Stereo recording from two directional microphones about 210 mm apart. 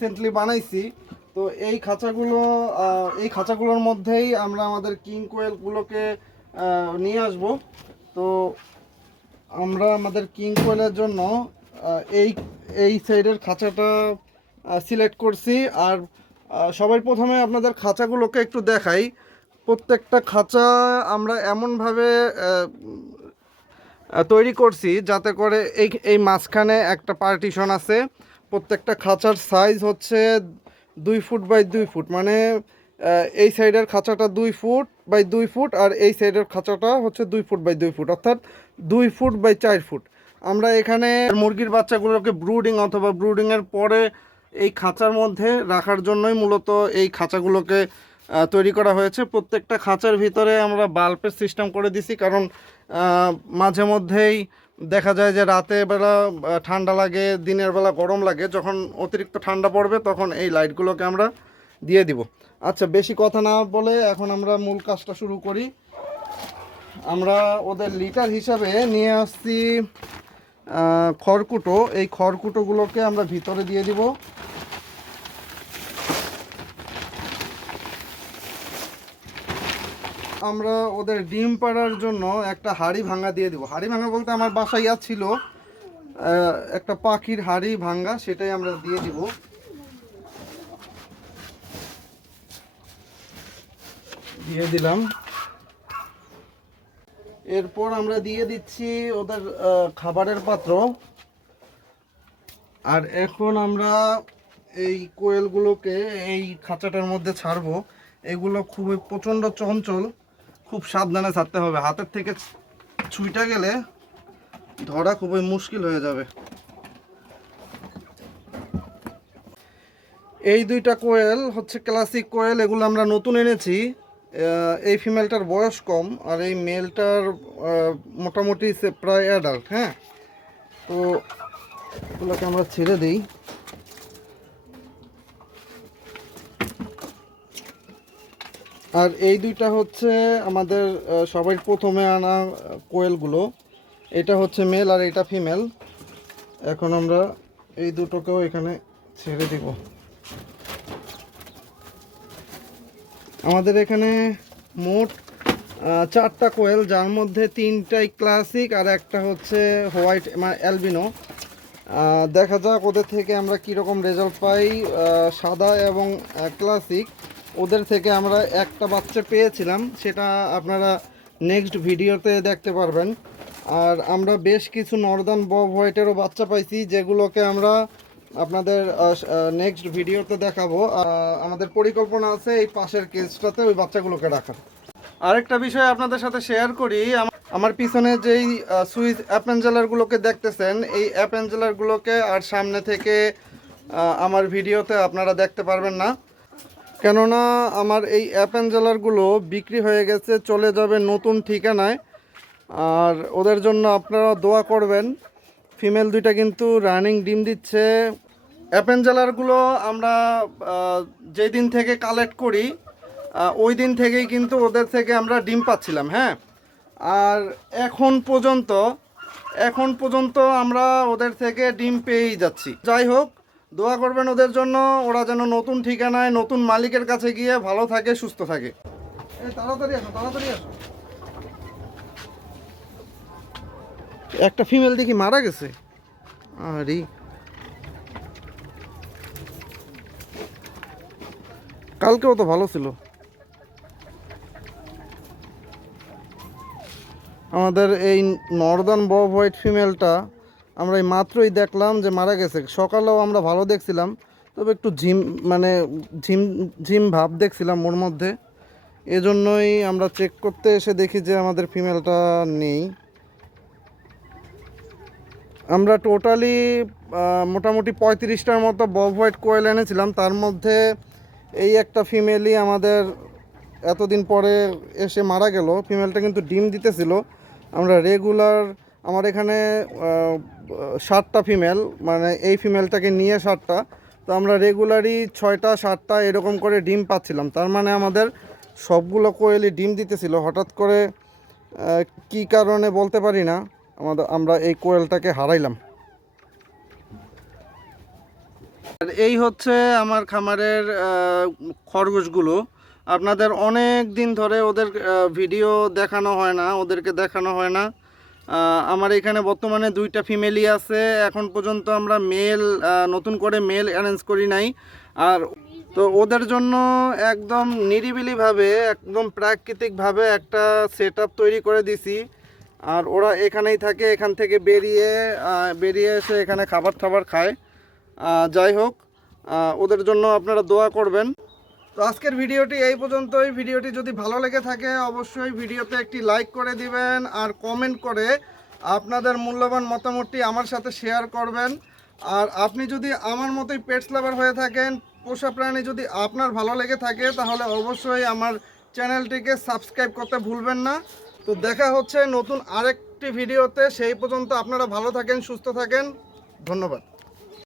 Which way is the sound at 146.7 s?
30° left (ahead or behind).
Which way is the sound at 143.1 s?
30° left (ahead or behind).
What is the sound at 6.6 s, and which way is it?
Speech, 5° left (ahead or behind).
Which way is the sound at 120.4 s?
5° right (ahead or behind).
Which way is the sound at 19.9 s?
20° right (ahead or behind).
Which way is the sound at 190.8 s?
Centre (ahead or behind).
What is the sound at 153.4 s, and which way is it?
Speech, 40° left (ahead or behind).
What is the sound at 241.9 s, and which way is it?
Speech, 10° right (ahead or behind).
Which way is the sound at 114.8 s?
Centre (ahead or behind).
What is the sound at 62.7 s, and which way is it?
Speech, 10° left (ahead or behind).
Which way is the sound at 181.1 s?
45° left (ahead or behind).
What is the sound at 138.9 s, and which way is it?
Speech, 25° left (ahead or behind).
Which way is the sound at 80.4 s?
10° left (ahead or behind).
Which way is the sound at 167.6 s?
30° left (ahead or behind).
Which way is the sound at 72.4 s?
15° left (ahead or behind).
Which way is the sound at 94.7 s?
25° left (ahead or behind).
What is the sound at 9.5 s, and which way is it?
Speech, 25° left (ahead or behind).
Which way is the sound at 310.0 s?
Centre (ahead or behind).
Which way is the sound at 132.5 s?
35° left (ahead or behind).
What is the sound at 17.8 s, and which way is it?
Speech, 15° left (ahead or behind).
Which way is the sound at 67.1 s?
15° left (ahead or behind).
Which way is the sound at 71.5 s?
Centre (ahead or behind).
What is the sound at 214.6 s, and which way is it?
Speech, 5° right (ahead or behind).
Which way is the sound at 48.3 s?
Centre (ahead or behind).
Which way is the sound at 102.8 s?
45° left (ahead or behind).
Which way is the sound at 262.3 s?
15° right (ahead or behind).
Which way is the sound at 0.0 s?
15° left (ahead or behind).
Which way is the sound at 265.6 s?
10° right (ahead or behind).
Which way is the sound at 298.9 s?
Centre (ahead or behind).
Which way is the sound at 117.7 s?
20° left (ahead or behind).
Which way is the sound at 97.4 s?
5° right (ahead or behind).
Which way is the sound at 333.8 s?
5° left (ahead or behind).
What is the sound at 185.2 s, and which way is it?
Speech, centre (ahead or behind).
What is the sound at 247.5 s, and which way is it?
Speech, 5° right (ahead or behind).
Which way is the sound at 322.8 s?
10° right (ahead or behind).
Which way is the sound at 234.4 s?
30° left (ahead or behind).